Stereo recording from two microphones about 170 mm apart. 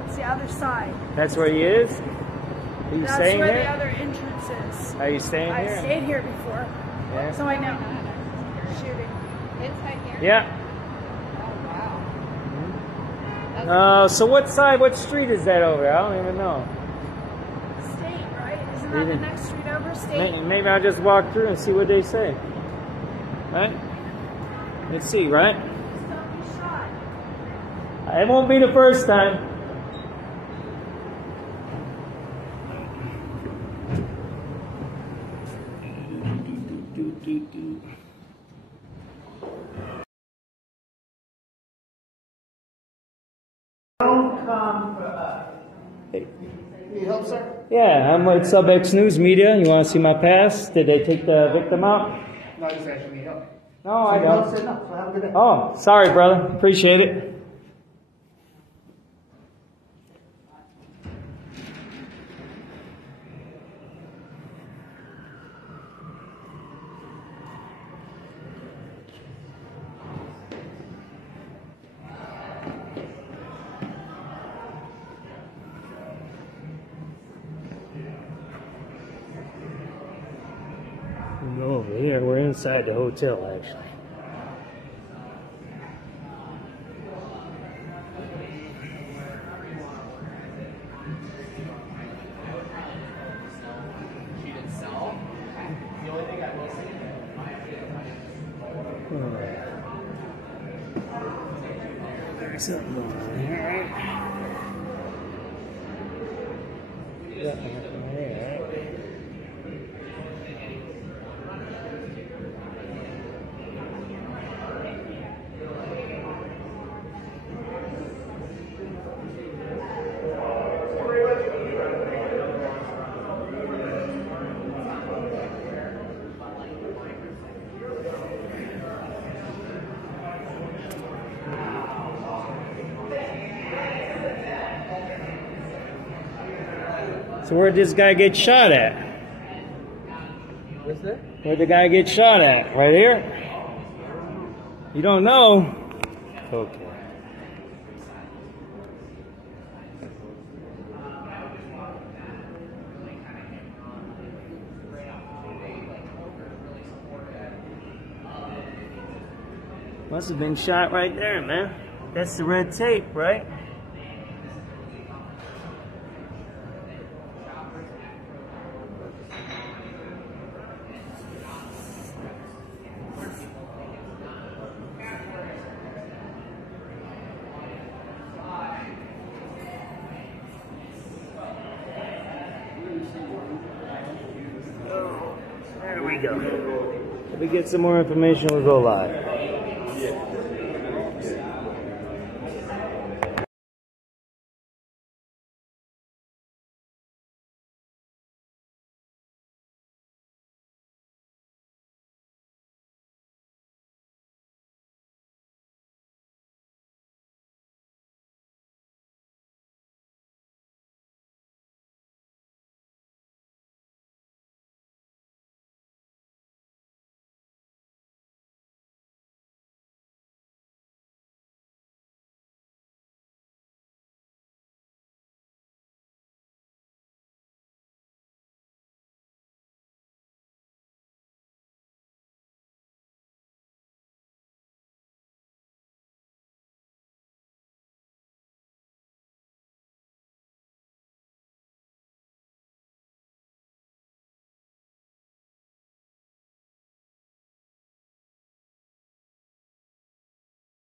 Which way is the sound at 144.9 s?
35° left (ahead or behind).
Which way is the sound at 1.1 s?
15° left (ahead or behind).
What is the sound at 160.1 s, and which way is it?
A man's voice, 20° left (ahead or behind).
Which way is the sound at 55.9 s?
5° left (ahead or behind).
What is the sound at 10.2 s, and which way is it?
Speech, 10° left (ahead or behind).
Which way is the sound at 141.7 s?
35° left (ahead or behind).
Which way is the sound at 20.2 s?
25° left (ahead or behind).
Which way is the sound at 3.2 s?
20° left (ahead or behind).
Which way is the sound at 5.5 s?
Centre (ahead or behind).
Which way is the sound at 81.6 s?
40° left (ahead or behind).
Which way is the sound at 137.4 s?
50° left (ahead or behind).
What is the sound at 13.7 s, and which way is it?
Speech, 20° left (ahead or behind).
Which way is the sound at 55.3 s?
25° left (ahead or behind).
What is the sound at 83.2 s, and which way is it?
Speech, 25° left (ahead or behind).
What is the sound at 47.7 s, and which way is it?
A man's voice, 30° left (ahead or behind).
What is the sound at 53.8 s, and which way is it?
A man's voice, 25° left (ahead or behind).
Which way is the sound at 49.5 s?
30° left (ahead or behind).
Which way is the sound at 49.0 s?
50° left (ahead or behind).